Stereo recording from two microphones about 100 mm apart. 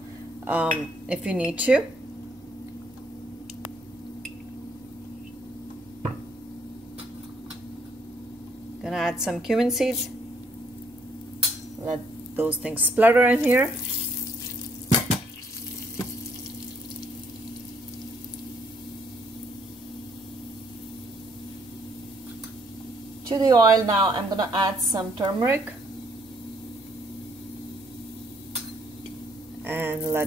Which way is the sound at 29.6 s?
20° right (ahead or behind).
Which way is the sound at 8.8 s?
5° right (ahead or behind).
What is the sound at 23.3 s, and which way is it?
A woman's voice, 40° right (ahead or behind).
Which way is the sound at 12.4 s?
15° right (ahead or behind).